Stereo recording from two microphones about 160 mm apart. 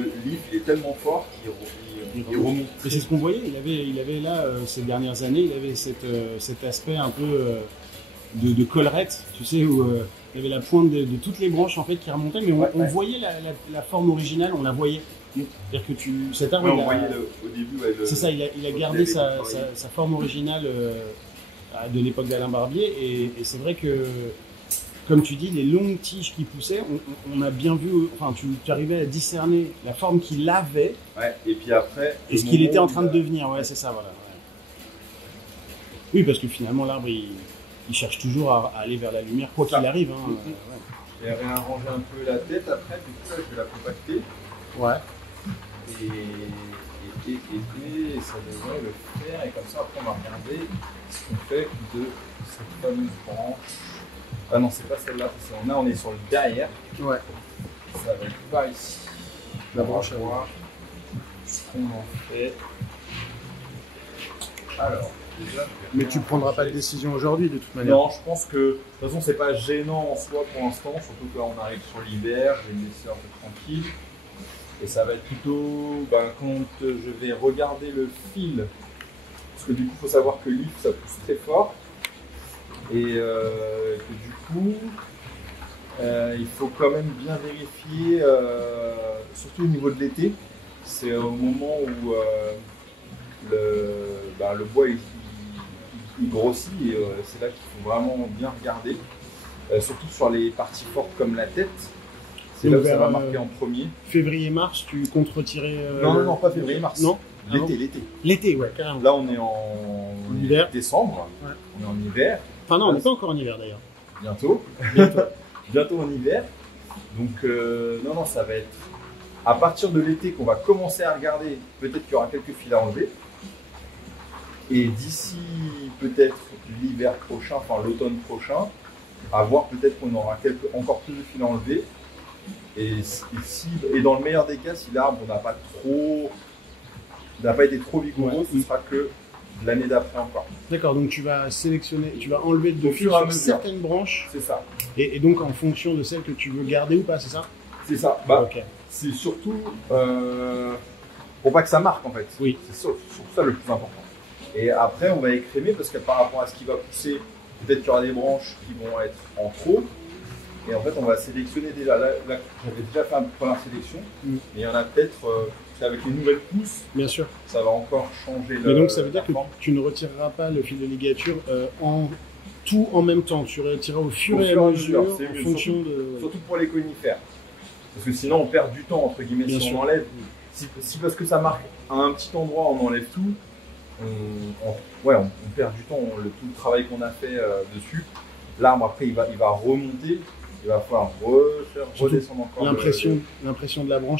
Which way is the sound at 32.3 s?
40° right (ahead or behind).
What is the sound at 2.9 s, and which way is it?
Speech, 45° right (ahead or behind).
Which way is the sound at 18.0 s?
45° right (ahead or behind).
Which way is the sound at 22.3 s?
45° right (ahead or behind).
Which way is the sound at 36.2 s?
45° right (ahead or behind).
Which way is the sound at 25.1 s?
45° right (ahead or behind).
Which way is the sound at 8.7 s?
45° right (ahead or behind).